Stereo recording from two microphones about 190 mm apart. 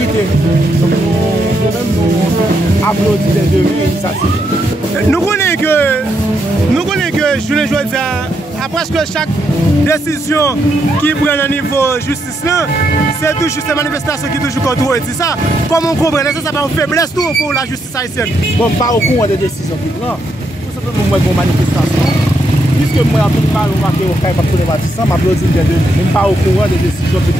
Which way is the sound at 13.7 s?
15° left (ahead or behind).